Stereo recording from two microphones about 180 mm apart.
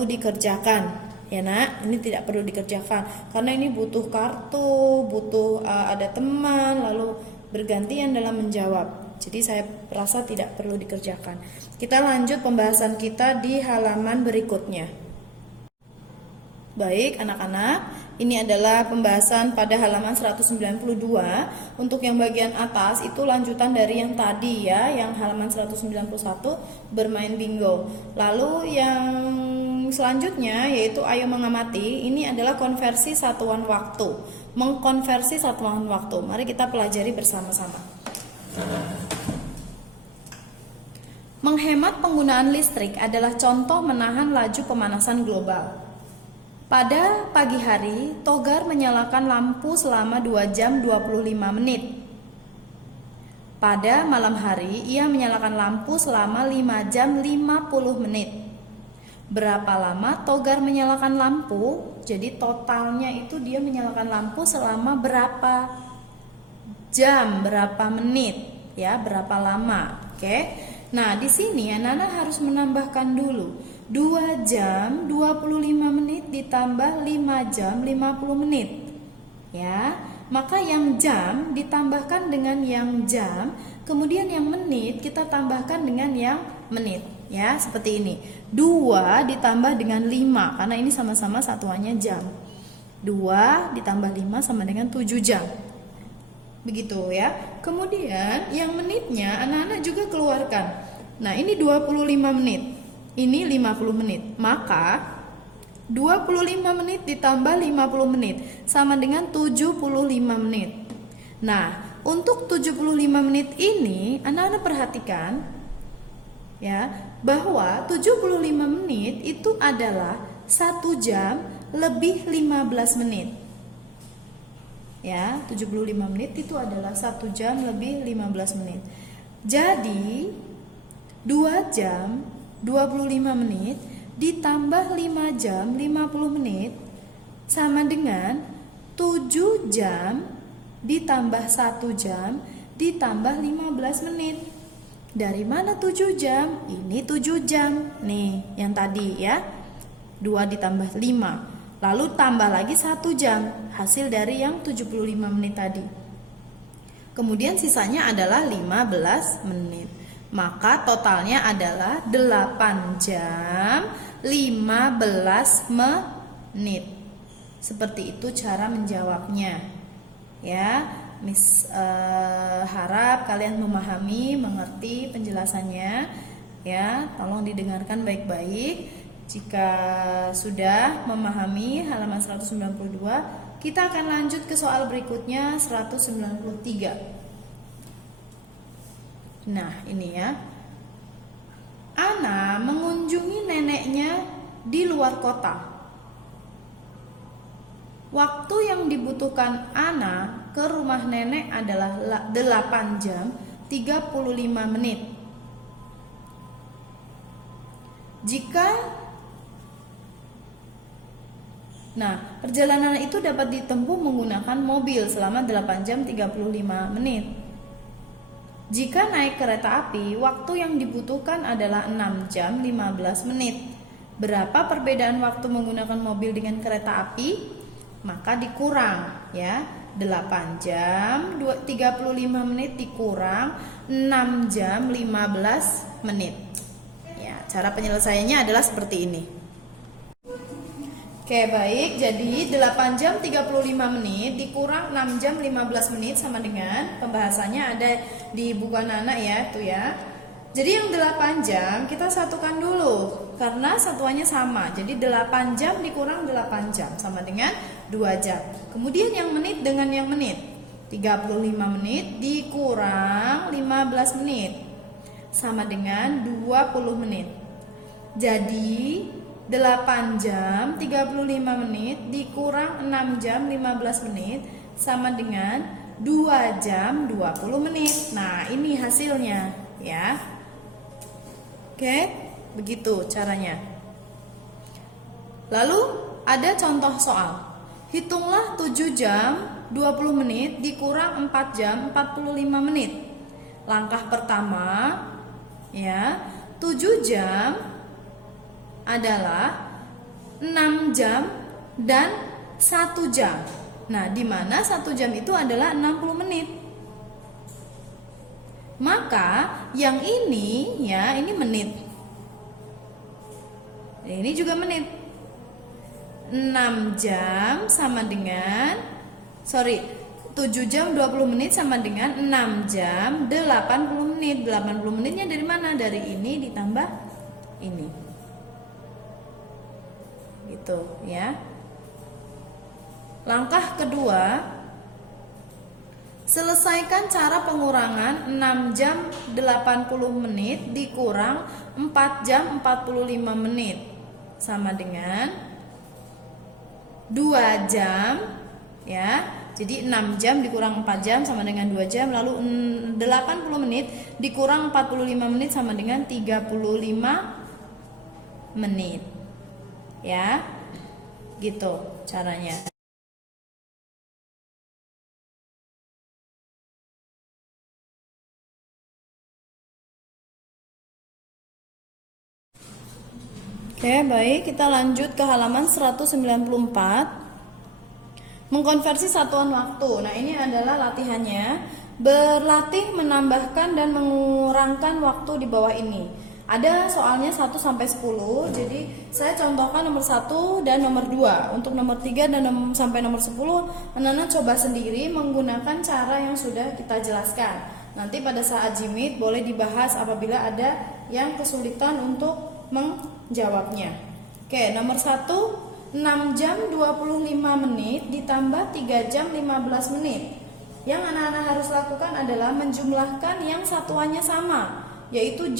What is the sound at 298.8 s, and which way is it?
A woman's voice, 60° right (ahead or behind).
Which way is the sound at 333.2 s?
60° right (ahead or behind).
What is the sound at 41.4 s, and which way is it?
A woman's voice, 60° right (ahead or behind).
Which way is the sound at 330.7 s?
55° right (ahead or behind).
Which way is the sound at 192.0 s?
55° right (ahead or behind).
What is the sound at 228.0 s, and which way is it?
A woman's voice, 55° right (ahead or behind).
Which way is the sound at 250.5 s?
60° right (ahead or behind).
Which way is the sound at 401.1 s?
55° right (ahead or behind).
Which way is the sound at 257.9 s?
60° right (ahead or behind).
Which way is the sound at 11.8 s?
55° right (ahead or behind).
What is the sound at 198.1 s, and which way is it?
A woman's voice, 55° right (ahead or behind).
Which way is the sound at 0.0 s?
45° right (ahead or behind).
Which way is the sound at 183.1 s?
55° right (ahead or behind).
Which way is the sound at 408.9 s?
55° right (ahead or behind).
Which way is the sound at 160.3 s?
55° right (ahead or behind).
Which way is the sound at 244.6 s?
60° right (ahead or behind).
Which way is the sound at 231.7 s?
55° right (ahead or behind).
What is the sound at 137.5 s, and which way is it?
A woman's voice, 55° right (ahead or behind).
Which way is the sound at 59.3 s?
55° right (ahead or behind).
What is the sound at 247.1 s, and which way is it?
A woman's voice, 60° right (ahead or behind).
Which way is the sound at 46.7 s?
55° right (ahead or behind).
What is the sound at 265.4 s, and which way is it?
A woman's voice, 60° right (ahead or behind).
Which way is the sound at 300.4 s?
60° right (ahead or behind).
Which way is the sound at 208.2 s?
55° right (ahead or behind).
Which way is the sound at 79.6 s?
55° right (ahead or behind).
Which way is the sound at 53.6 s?
60° right (ahead or behind).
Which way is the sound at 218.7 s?
55° right (ahead or behind).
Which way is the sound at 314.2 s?
50° right (ahead or behind).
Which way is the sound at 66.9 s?
60° right (ahead or behind).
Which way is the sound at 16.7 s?
45° right (ahead or behind).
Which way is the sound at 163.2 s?
55° right (ahead or behind).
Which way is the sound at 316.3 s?
55° right (ahead or behind).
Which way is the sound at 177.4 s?
55° right (ahead or behind).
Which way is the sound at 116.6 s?
55° right (ahead or behind).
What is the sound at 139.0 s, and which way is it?
A woman's voice, 50° right (ahead or behind).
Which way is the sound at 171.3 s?
55° right (ahead or behind).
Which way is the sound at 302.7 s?
60° right (ahead or behind).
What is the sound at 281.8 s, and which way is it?
A woman's voice, 50° right (ahead or behind).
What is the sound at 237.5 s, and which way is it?
A woman's voice, 60° right (ahead or behind).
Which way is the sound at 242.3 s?
60° right (ahead or behind).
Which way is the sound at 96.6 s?
55° right (ahead or behind).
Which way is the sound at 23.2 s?
55° right (ahead or behind).